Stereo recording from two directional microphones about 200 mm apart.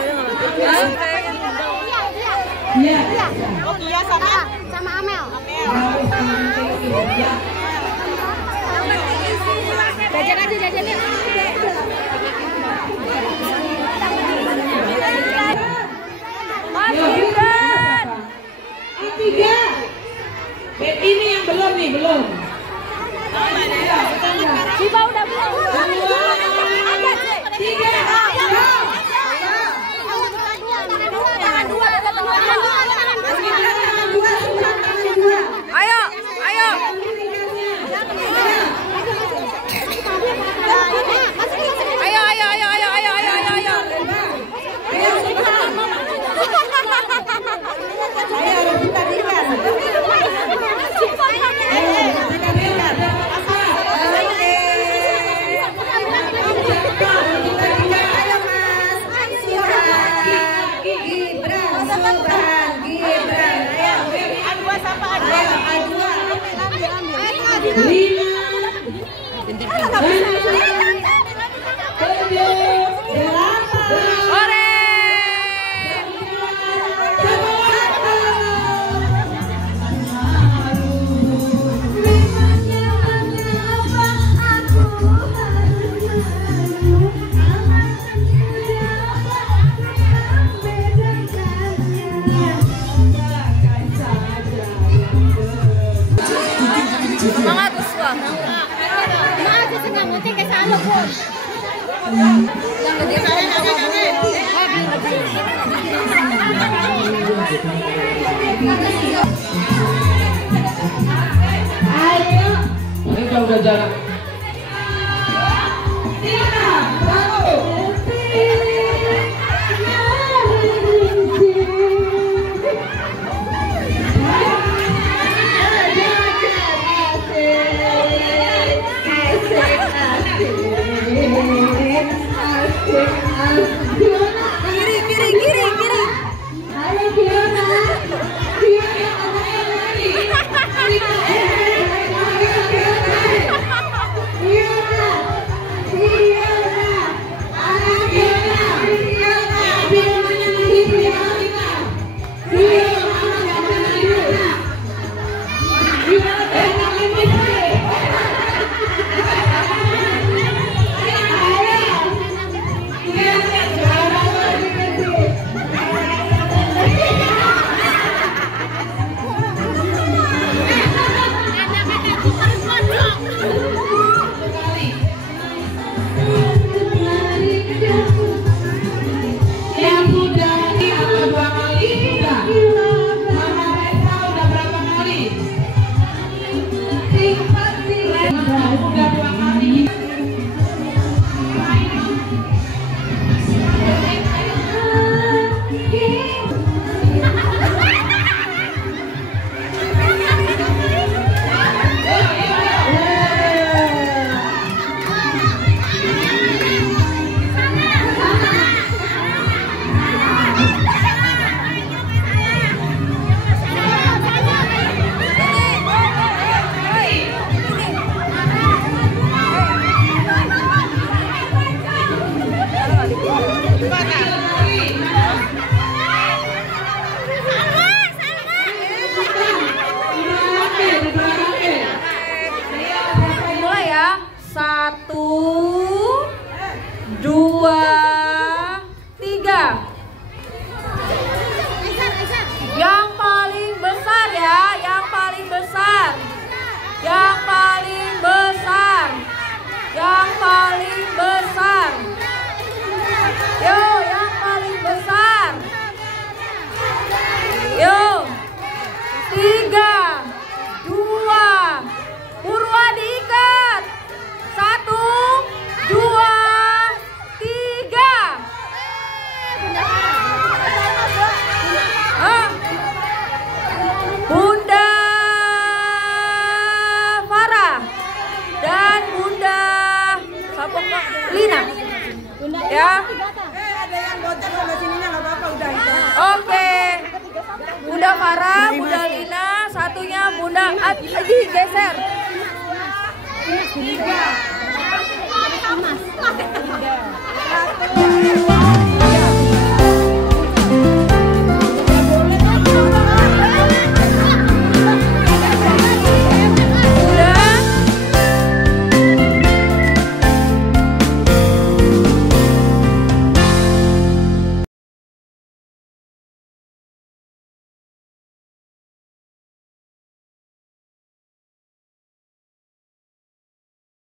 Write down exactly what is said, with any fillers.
Iya. Oh iya sama sama Amel. Jajan aja jajannya. A tiga. Beb ini yang belum nih, belum. Siva udah belum. Tiga. Ayo, ayo. Ayo, ayo, ayo, ayo, ayo, ayo, ayo, ayo. Ayo, bentar ikan. Semangat Uswa. Nah, kita ngamutnya ke sana pun. Yang gede sana sana sana. Ayo. Ini kalau udah jalan. Kiri, kiri, kiri, kiri. Ayo Fiona. Fiona yang lagi. Fiona. Fiona. Ayo Fiona. Fiona. Fiona yang lagi Fiona. Fiona yang lagi Fiona. Fiona yang lagi Fiona. Ya. Eh, ada yang bocor sama sininya nggak apa-apa, udah itu. Oke. Bunda Farah, Bunda Lina, satunya Bunda Adi, geser. Tiga.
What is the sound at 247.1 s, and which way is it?
Child singing, centre (ahead or behind).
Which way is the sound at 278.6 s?
Centre (ahead or behind).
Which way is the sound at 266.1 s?
5° right (ahead or behind).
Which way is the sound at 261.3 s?
5° right (ahead or behind).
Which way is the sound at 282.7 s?
Centre (ahead or behind).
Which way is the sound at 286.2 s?
Centre (ahead or behind).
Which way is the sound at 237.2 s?
Centre (ahead or behind).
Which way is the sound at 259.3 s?
5° right (ahead or behind).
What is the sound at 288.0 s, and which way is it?
Speech, 5° right (ahead or behind).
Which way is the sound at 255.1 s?
5° right (ahead or behind).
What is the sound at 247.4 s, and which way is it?
Music, centre (ahead or behind).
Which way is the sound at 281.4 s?
5° right (ahead or behind).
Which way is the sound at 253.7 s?
10° right (ahead or behind).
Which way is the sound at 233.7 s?
Centre (ahead or behind).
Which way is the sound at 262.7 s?
5° right (ahead or behind).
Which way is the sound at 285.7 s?
20° left (ahead or behind).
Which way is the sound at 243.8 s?
5° right (ahead or behind).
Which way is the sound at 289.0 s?
Centre (ahead or behind).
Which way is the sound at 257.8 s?
5° right (ahead or behind).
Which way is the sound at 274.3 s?
Centre (ahead or behind).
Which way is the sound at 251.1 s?
Centre (ahead or behind).